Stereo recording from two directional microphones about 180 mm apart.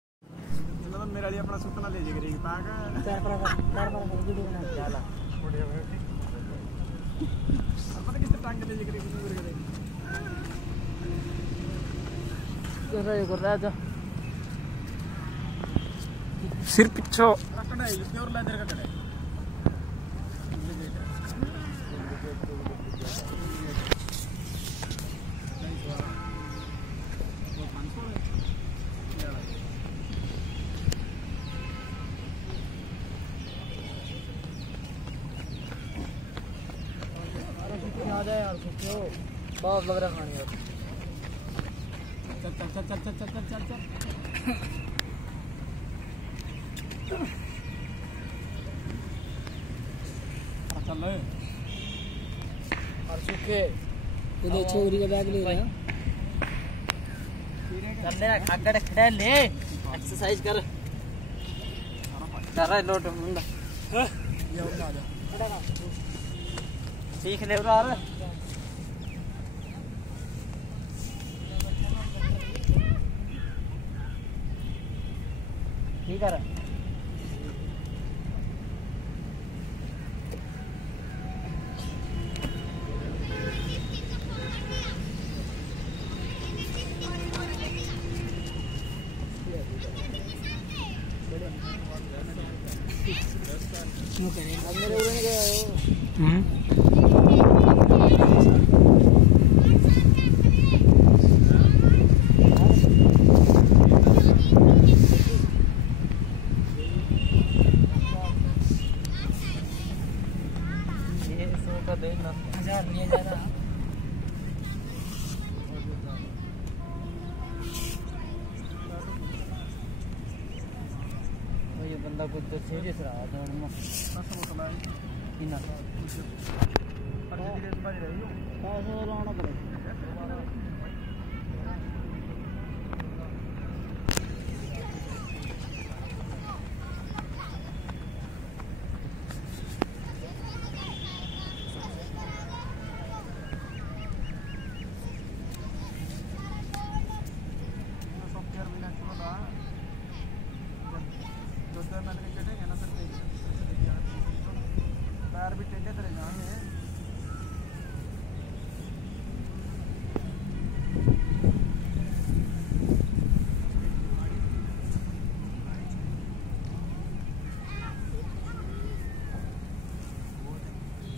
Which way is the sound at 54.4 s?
55° left (ahead or behind).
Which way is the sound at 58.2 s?
65° left (ahead or behind).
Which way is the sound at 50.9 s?
35° right (ahead or behind).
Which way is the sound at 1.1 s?
15° left (ahead or behind).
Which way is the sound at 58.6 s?
40° left (ahead or behind).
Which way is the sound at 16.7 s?
20° left (ahead or behind).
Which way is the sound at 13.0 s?
Centre (ahead or behind).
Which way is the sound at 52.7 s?
75° left (ahead or behind).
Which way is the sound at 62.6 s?
5° right (ahead or behind).